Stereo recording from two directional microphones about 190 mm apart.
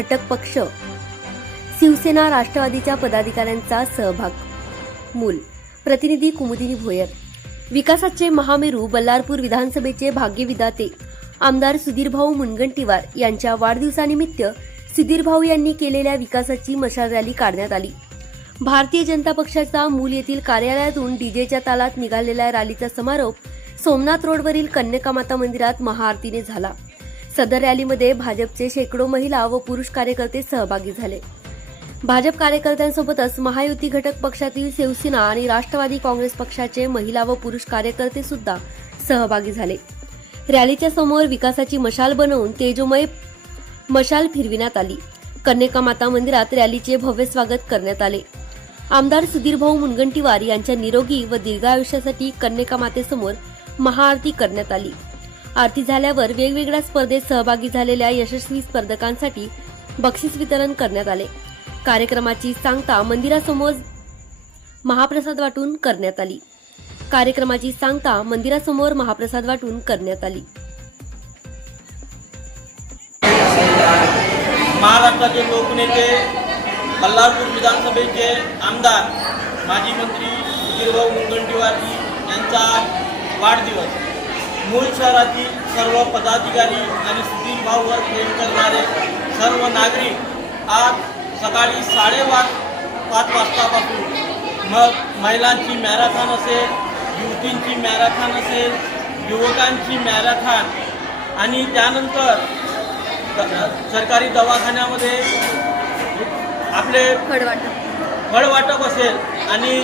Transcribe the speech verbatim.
घटक पक्ष शिवसेना राष्ट्रवादीच्या पदाधिकाऱ्यांचा सहभाग। मूल प्रतिनिधी कुमुदिनी भोयर। विकासाचे महामेरू बल्लारपूर विधानसभेचे भाग्यविधाते आमदार सुधीरभाऊ मुनगंटीवार यांच्या वाढदिवसानिमित्त सुधीरभाऊ यांनी केलेल्या विकासाची मशाल रॅली काढण्यात आली। भारतीय जनता पक्षाचा मूल येथील कार्यालयातून डीजेच्या तालात निघालेल्या रॅलीचा समारोप सोमनाथ रोडवरील कन्यका माता मंदिरात महाआरतीने झाला। सदर रॅलीमध्ये भाजपचे शेकडो महिला व पुरुष कार्यकर्ते सहभागी झाले। भाजप कार्यकर्त्यांसोबतच महायुती घटक पक्षातील शिवसेना आणि राष्ट्रवादी काँग्रेस पक्षाचे महिला व पुरुष कार्यकर्ते सुद्धा सहभागी झाले। रॅलीच्या समोर विकासाची मशाल बनवून तेजोमय मशाल फिरविण्यात आली। कन्यका माता मंदिरात रॅलीचे भव्य स्वागत करण्यात आले। आमदार सुधीरभाऊ मुनगंटीवार यांच्या निरोगी व दीर्घायुष्यासाठी कन्यका मातेसमोर महाआरती करण्यात आली। आरती झाल्यावर वेगवेगळ्या स्पर्धेत सहभागी झालेल्या यशस्वी स्पर्धकांसाठी बक्षीस वितरण करण्यात आले। कार्यक्रमाची सांगता मंदिरासमोर महाप्रसाद वाटून करण्यात आली। कार्यक्रमाची सांगता मंदिरासमोर महाप्रसाद वाटून करण्यात आली। महाराष्ट्राचे लोकनेते बल्लारपूर विधानसभेचे आमदार माजी मंत्री सुधीरभाऊ मुनगंटीवार यांचा वाढदिवस। मूल शहरातील सर्व पदाधिकारी आणि सुधीरभाऊवर प्रेम करणारे सर्व नागरिक आज सकाळी साडेपाच पाच वाजतापासून मग महिलांची मॅरेथॉन असेल, युवतींची मॅरेथॉन असेल, युवकांची मॅरेथॉन आणि त्यानंतर सरकारी दवाखान्यामध्ये आपले फळवाटप फळवाटप असेल आणि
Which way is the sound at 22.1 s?
15° right (ahead or behind).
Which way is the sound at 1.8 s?
15° right (ahead or behind).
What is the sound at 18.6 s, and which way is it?
A woman's voice, 30° right (ahead or behind).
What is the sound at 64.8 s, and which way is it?
A woman's voice, 35° right (ahead or behind).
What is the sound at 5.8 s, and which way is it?
A woman's voice, 15° right (ahead or behind).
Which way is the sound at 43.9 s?
25° right (ahead or behind).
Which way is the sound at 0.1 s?
15° right (ahead or behind).